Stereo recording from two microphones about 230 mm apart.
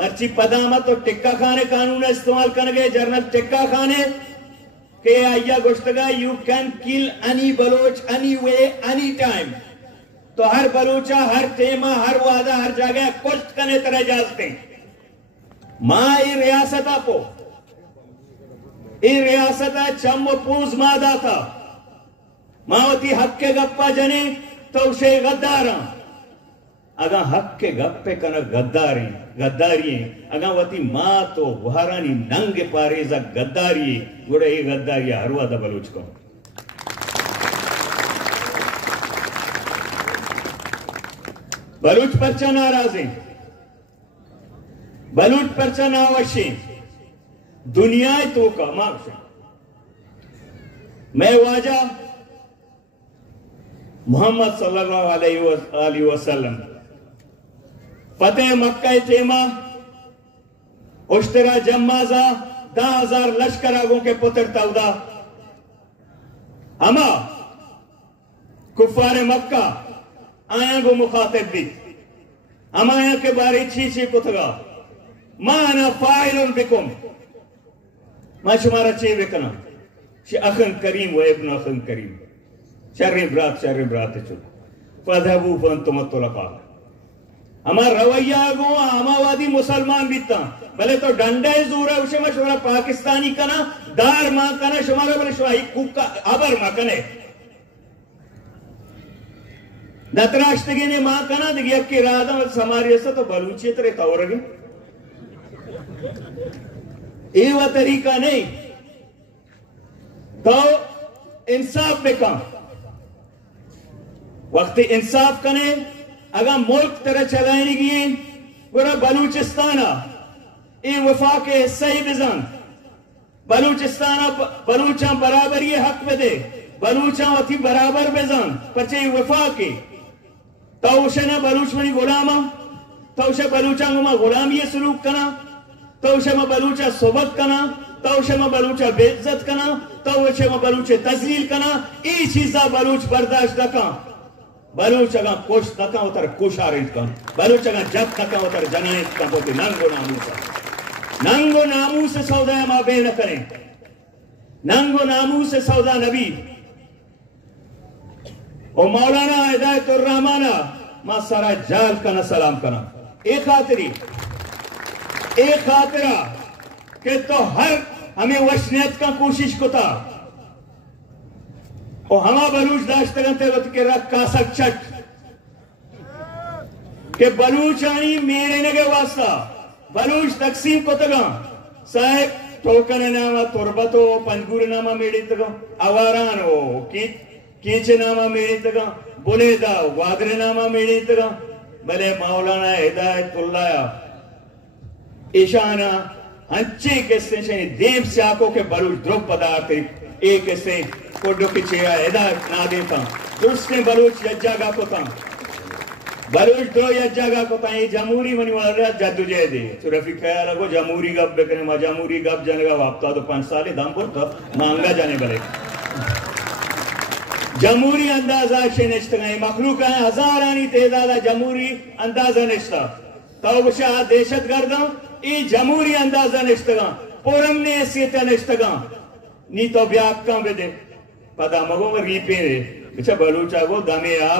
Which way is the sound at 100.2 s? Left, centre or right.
Left.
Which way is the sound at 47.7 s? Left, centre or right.
Left.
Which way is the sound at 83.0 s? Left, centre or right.
Left.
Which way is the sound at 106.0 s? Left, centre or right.
Left.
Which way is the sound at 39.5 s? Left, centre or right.
Centre.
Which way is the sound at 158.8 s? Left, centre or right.
Left.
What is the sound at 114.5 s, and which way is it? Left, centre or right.
A man's voice, left.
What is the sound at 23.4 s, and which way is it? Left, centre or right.
A man's voice, left.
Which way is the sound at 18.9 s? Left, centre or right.
Left.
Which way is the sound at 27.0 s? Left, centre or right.
Left.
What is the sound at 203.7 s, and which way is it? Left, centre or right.
Speech, left.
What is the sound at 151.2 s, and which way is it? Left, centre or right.
A man's voice, left.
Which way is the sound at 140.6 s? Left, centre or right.
Left.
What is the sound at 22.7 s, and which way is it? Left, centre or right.
A man's voice, left.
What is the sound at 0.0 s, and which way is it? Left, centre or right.
A man's voice, left.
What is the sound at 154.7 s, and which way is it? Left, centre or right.
A man's voice, left.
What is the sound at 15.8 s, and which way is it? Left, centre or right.
A man's voice, left.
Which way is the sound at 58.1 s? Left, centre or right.
Left.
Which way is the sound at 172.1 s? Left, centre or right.
Left.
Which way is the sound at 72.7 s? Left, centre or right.
Left.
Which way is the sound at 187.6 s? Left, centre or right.
Left.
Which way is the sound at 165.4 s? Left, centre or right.
Left.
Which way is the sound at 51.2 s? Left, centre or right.
Left.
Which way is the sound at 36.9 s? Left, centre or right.
Centre.